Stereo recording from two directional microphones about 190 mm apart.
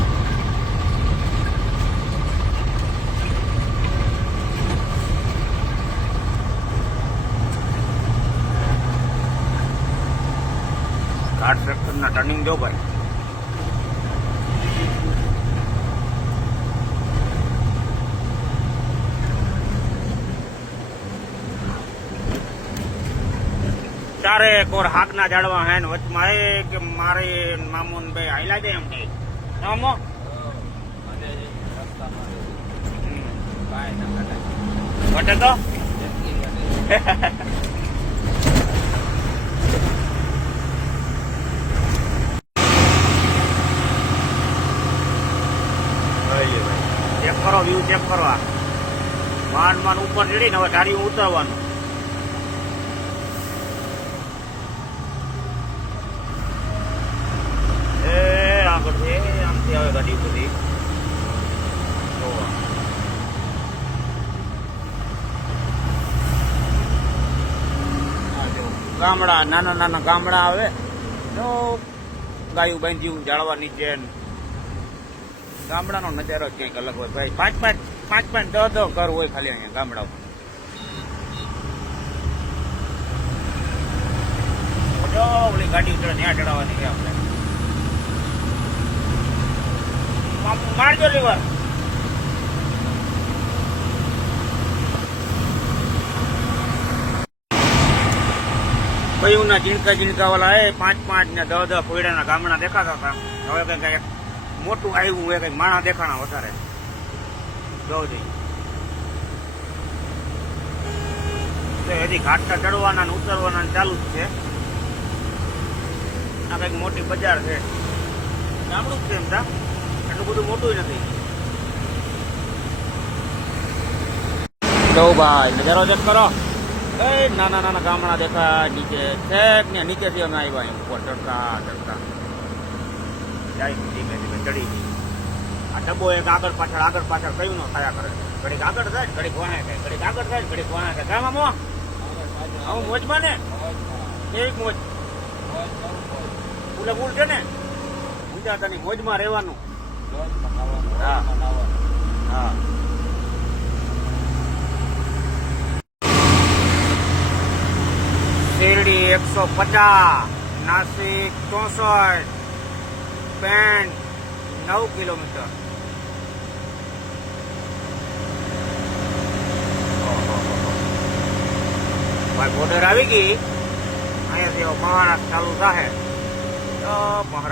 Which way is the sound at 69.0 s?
20° right (ahead or behind).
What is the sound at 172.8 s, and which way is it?
Speech, 15° right (ahead or behind).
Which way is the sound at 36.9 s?
10° right (ahead or behind).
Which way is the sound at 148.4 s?
15° right (ahead or behind).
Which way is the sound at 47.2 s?
15° right (ahead or behind).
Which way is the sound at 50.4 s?
15° right (ahead or behind).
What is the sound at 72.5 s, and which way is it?
Speech, 15° right (ahead or behind).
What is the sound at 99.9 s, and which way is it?
Speech, 20° right (ahead or behind).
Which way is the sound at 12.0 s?
15° right (ahead or behind).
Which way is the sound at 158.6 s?
20° right (ahead or behind).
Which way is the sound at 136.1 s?
20° right (ahead or behind).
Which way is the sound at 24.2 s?
10° right (ahead or behind).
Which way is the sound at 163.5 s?
15° right (ahead or behind).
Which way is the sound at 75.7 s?
15° right (ahead or behind).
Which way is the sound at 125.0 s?
15° right (ahead or behind).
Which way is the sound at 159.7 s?
15° right (ahead or behind).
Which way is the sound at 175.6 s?
15° right (ahead or behind).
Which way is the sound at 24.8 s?
Centre (ahead or behind).